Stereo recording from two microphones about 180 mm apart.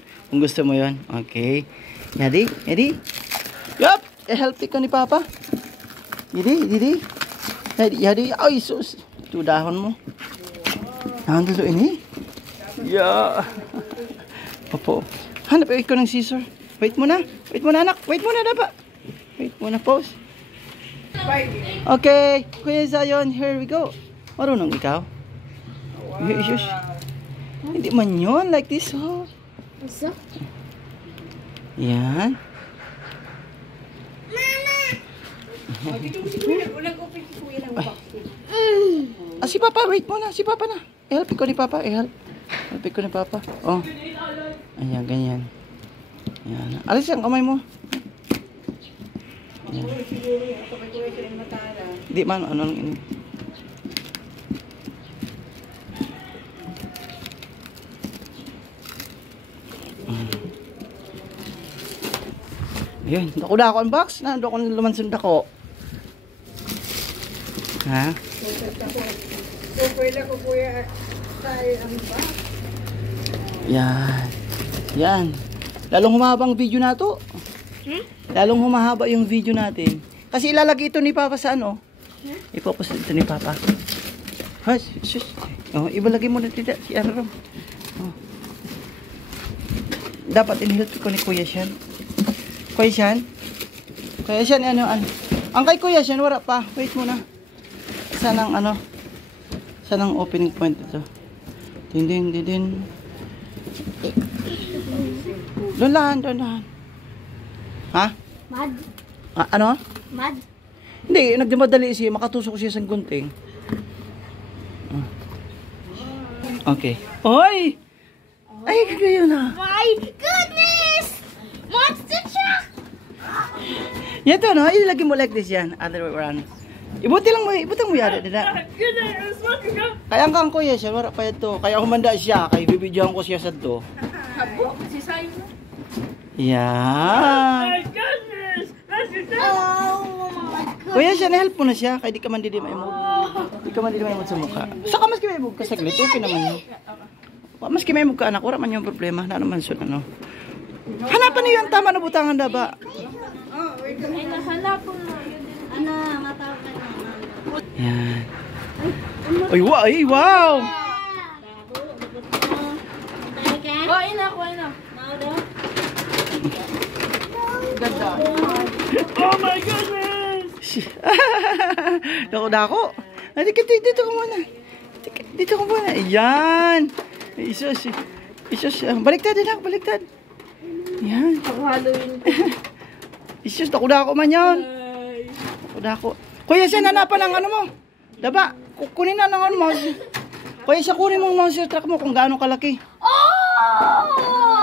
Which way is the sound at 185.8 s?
10° right (ahead or behind).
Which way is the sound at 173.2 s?
15° right (ahead or behind).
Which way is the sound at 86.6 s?
10° right (ahead or behind).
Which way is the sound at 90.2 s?
10° right (ahead or behind).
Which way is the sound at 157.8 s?
10° right (ahead or behind).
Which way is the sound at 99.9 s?
20° right (ahead or behind).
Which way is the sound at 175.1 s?
10° right (ahead or behind).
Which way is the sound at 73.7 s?
25° right (ahead or behind).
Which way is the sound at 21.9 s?
20° right (ahead or behind).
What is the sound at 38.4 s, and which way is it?
Speech, 45° right (ahead or behind).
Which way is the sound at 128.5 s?
75° right (ahead or behind).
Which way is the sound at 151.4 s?
10° right (ahead or behind).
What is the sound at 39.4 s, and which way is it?
A woman's voice, 25° right (ahead or behind).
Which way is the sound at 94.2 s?
25° right (ahead or behind).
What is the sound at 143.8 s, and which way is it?
Speech, 15° right (ahead or behind).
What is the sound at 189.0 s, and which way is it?
A man's voice, 20° right (ahead or behind).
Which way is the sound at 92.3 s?
15° right (ahead or behind).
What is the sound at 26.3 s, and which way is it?
Speech, 15° right (ahead or behind).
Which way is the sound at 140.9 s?
5° right (ahead or behind).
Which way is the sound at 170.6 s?
10° right (ahead or behind).